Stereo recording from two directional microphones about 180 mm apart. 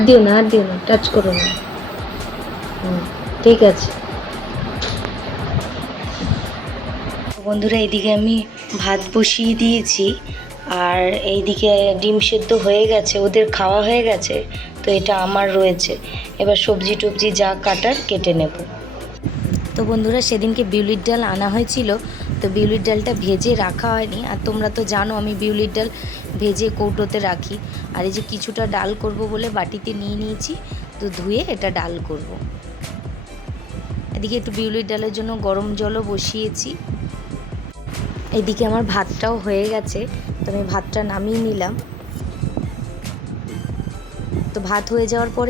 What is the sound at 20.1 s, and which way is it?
A woman's voice, 20° left (ahead or behind).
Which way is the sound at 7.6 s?
Centre (ahead or behind).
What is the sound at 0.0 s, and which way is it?
A woman's voice, 30° left (ahead or behind).